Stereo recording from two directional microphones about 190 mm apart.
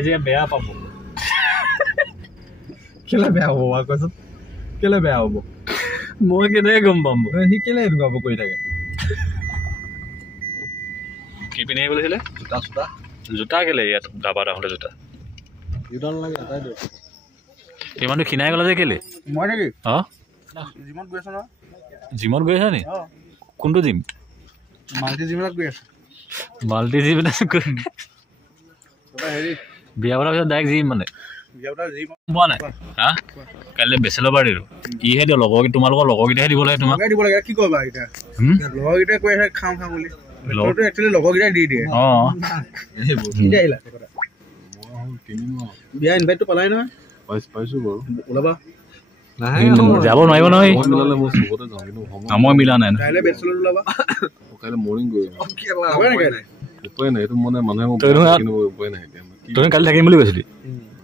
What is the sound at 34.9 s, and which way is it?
Speech, 30° left (ahead or behind).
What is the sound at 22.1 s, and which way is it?
Speech, 35° right (ahead or behind).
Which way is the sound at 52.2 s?
5° right (ahead or behind).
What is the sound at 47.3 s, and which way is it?
Speech, 10° right (ahead or behind).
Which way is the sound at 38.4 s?
10° left (ahead or behind).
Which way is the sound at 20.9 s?
10° right (ahead or behind).